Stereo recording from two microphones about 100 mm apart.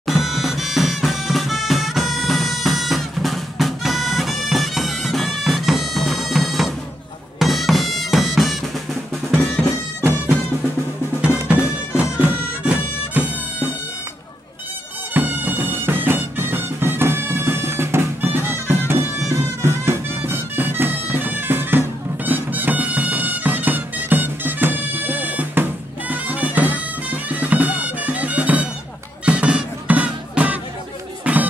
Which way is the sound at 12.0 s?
15° right (ahead or behind).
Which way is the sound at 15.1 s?
20° right (ahead or behind).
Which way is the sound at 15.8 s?
20° right (ahead or behind).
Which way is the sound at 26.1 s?
15° right (ahead or behind).